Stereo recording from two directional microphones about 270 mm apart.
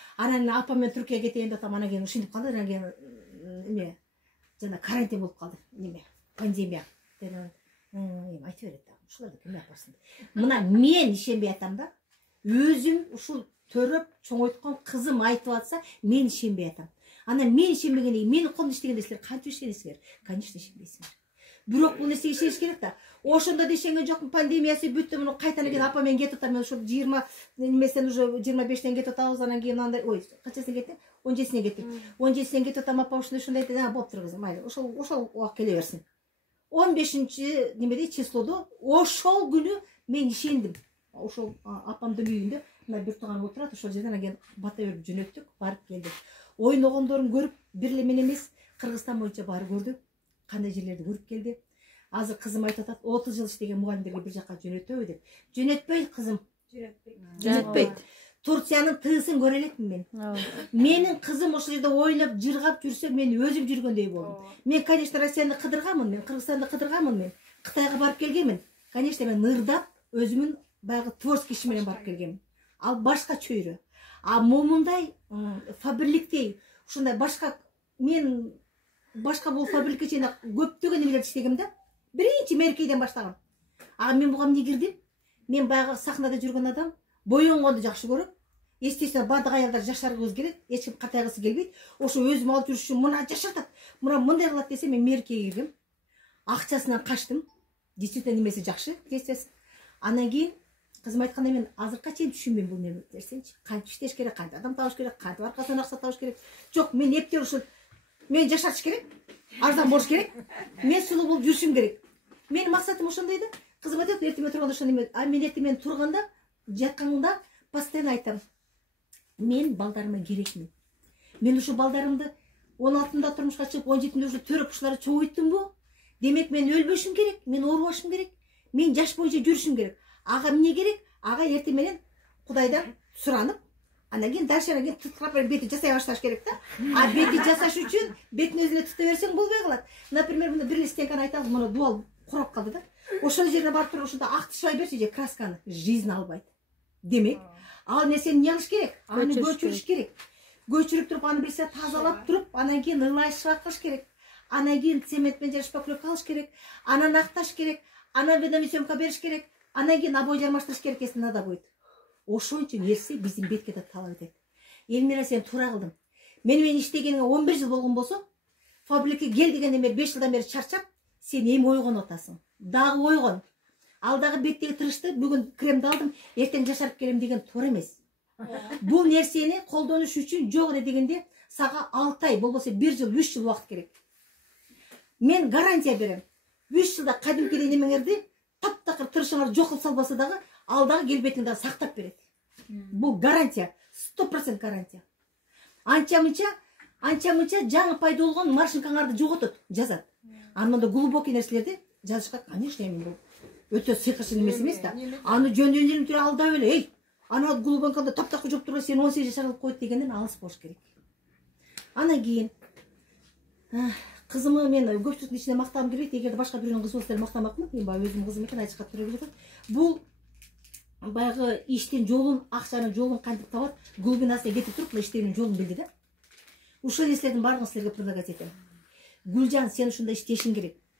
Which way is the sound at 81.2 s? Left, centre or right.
Right.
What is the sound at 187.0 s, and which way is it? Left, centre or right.
Speech, right.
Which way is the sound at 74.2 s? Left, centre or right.
Right.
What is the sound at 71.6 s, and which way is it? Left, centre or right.
Speech, right.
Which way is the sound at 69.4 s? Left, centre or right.
Right.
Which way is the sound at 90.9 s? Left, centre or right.
Right.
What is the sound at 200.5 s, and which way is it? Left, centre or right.
Speech, right.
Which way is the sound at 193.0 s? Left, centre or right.
Right.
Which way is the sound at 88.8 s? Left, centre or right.
Right.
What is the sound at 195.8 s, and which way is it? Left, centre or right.
Speech, centre.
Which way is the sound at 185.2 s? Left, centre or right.
Centre.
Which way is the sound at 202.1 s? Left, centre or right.
Centre.